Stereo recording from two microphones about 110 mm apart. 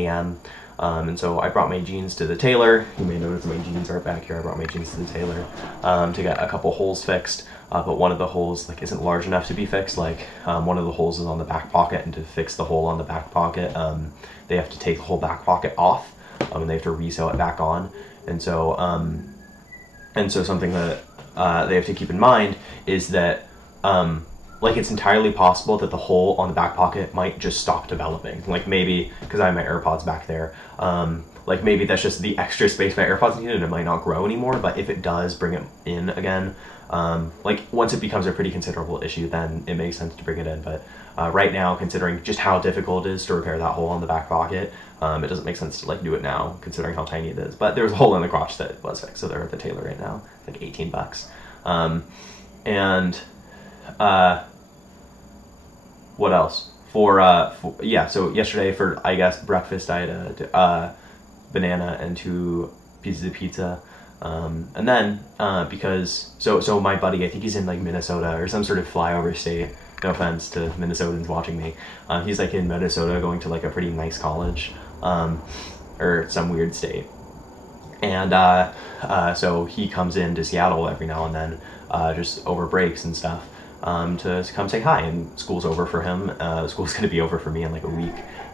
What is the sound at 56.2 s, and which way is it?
Speech, 10° left (ahead or behind).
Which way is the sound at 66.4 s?
10° left (ahead or behind).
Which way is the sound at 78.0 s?
10° left (ahead or behind).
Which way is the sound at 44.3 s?
10° left (ahead or behind).